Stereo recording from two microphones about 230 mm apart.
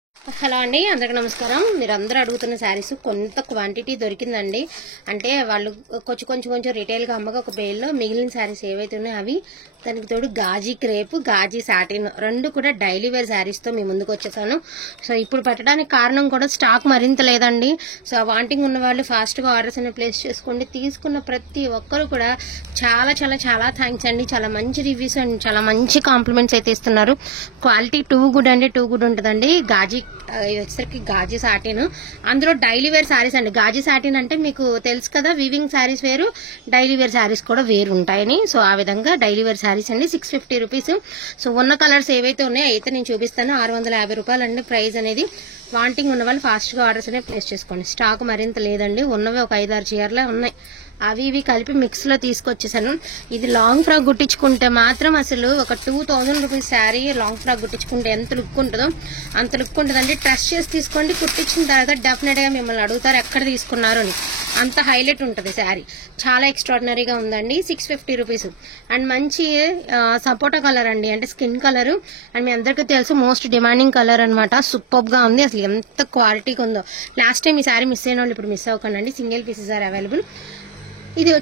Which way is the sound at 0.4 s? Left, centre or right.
Right.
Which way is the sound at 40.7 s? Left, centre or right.
Right.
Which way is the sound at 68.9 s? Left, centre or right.
Right.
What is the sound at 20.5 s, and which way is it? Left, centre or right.
A woman's voice, right.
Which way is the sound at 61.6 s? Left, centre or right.
Right.